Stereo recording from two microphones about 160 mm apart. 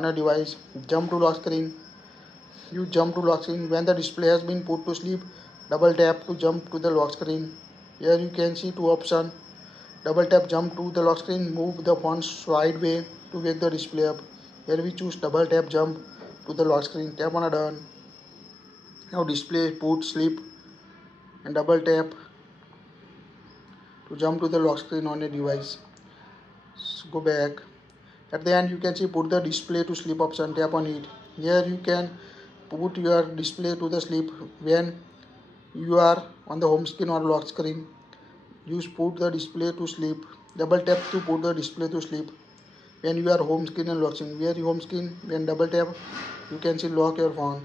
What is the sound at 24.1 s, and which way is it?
Speech, centre (ahead or behind).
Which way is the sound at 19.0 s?
Centre (ahead or behind).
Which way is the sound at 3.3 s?
Centre (ahead or behind).